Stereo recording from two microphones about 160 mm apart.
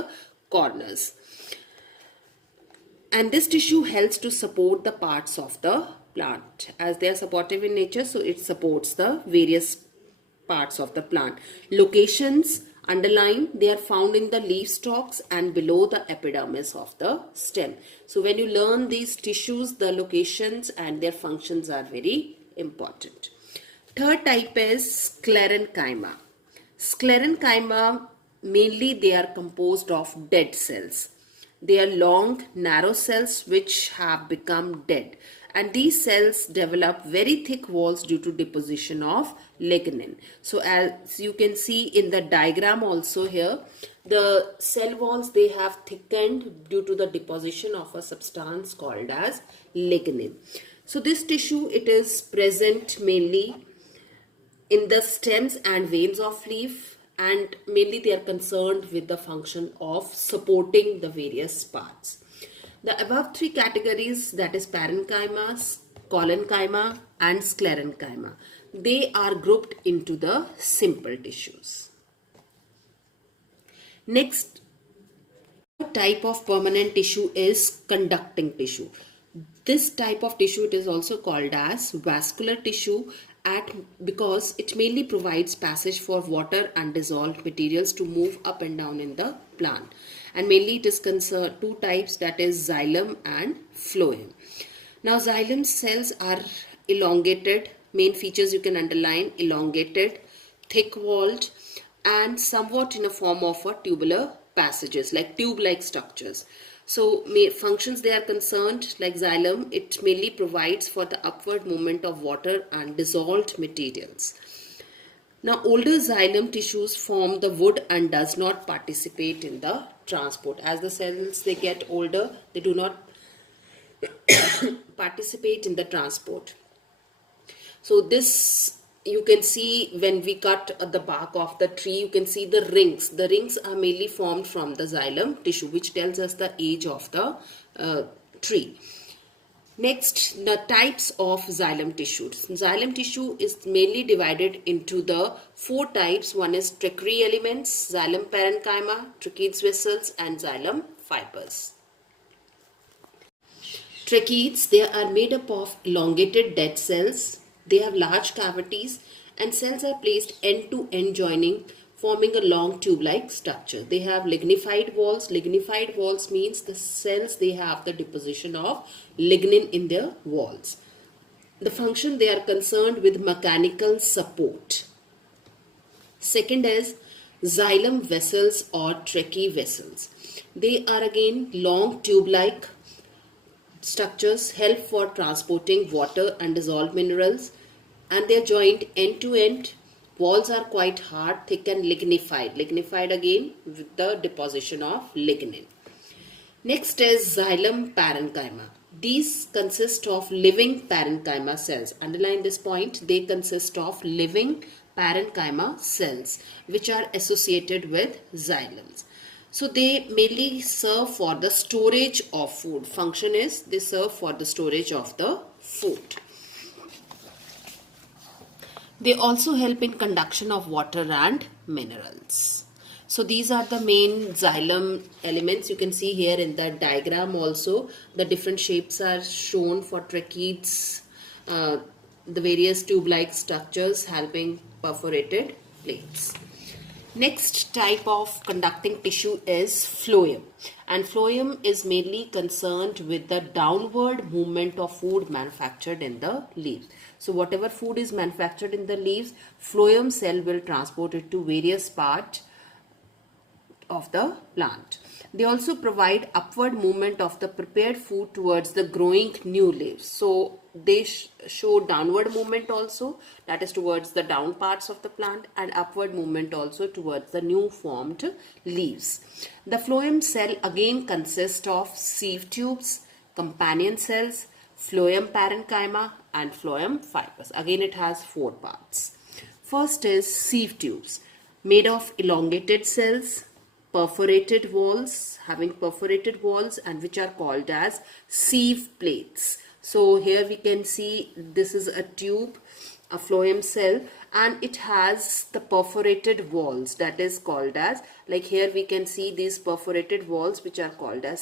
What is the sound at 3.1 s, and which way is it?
A woman's voice, 65° right (ahead or behind).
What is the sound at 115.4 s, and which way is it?
Speech, 75° right (ahead or behind).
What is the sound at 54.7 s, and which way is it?
A woman's voice, 55° right (ahead or behind).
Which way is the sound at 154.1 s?
55° right (ahead or behind).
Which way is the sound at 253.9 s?
60° right (ahead or behind).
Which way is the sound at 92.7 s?
70° right (ahead or behind).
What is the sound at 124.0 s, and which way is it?
Cough, 75° right (ahead or behind).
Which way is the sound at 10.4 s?
65° right (ahead or behind).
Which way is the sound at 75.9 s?
60° right (ahead or behind).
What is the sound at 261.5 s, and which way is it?
A woman's voice, 55° right (ahead or behind).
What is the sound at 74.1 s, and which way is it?
Speech, 55° right (ahead or behind).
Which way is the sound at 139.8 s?
60° right (ahead or behind).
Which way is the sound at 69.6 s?
60° right (ahead or behind).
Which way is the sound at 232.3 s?
65° right (ahead or behind).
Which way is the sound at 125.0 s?
60° right (ahead or behind).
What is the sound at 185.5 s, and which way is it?
A woman's voice, 60° right (ahead or behind).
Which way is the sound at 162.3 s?
60° right (ahead or behind).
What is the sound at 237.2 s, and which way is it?
A woman's voice, 65° right (ahead or behind).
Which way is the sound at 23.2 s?
65° right (ahead or behind).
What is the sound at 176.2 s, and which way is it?
Speech, 60° right (ahead or behind).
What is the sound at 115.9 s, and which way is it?
Speech, 70° right (ahead or behind).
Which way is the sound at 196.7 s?
65° right (ahead or behind).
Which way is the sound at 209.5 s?
65° right (ahead or behind).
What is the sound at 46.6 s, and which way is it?
Speech, 45° right (ahead or behind).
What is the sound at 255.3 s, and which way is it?
A woman's voice, 65° right (ahead or behind).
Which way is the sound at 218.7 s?
45° right (ahead or behind).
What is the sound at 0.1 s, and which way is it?
Speech, 75° right (ahead or behind).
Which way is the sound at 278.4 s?
50° right (ahead or behind).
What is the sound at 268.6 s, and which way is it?
A woman's voice, 60° right (ahead or behind).